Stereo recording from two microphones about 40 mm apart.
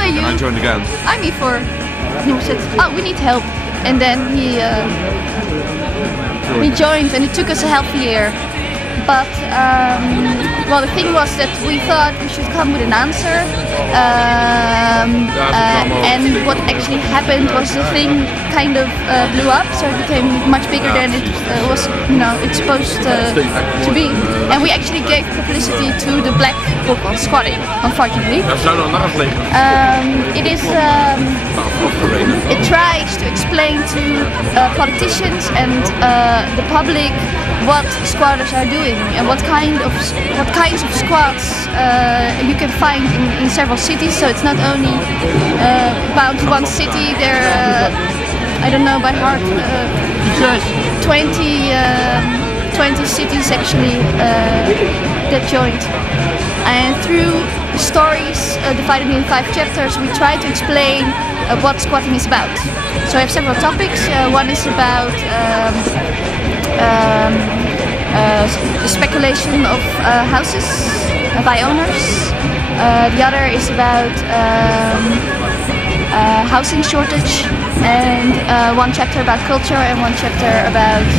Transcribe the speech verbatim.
And I joined again. I'm E four. And he said, oh, we need help. And then he uh, he joined, and it took us a half a year. But um, well, the thing was that we thought we should come with an answer. Um, uh, and what actually happened was the thing kind of uh, blew up, so it became much bigger than it uh, was, you know, it's supposed uh, to be. And we actually gave publicity to the black book on squatting, unfortunately. Um, it is. Um, it tries to explain to uh, politicians and uh, the public what squatters are doing and what kind of what kinds of squats uh, you can find in, in several cities. So it's not only uh, bound to one city. There, uh, I don't know by heart, uh, twenty, um, twenty cities actually uh, that joined. And through stories uh, divided in five chapters, we try to explain uh, what squatting is about. So I have several topics. Uh, one is about um, um, uh, speculation of uh, houses uh, by owners. Uh, the other is about um, uh, housing shortage, and uh, one chapter about culture and one chapter about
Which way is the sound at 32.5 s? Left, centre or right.
Centre.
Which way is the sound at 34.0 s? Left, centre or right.
Right.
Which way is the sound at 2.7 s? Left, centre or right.
Centre.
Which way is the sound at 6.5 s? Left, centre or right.
Centre.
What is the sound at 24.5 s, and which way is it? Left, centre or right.
Speech, centre.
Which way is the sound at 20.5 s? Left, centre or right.
Centre.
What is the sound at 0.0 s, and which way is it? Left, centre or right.
Speech, centre.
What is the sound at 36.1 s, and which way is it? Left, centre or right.
Speech, centre.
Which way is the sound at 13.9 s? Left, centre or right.
Centre.